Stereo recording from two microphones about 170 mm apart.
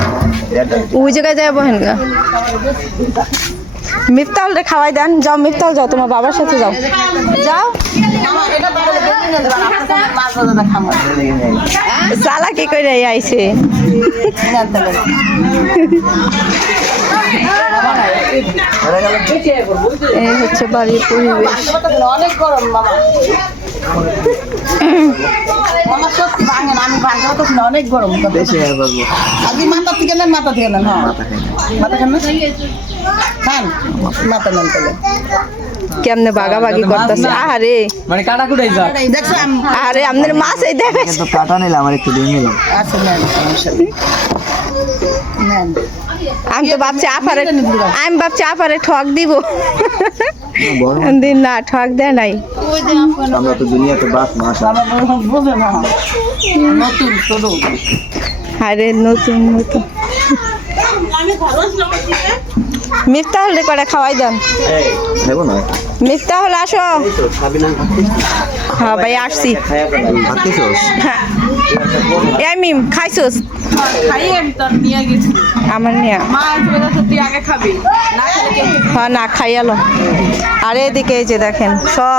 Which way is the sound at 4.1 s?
5° right (ahead or behind).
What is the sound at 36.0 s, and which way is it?
A woman's voice, 5° left (ahead or behind).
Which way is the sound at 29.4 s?
20° right (ahead or behind).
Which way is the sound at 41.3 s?
10° left (ahead or behind).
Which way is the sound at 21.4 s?
10° left (ahead or behind).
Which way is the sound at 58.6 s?
Centre (ahead or behind).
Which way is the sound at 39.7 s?
5° left (ahead or behind).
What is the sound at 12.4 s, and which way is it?
A woman's voice, 5° right (ahead or behind).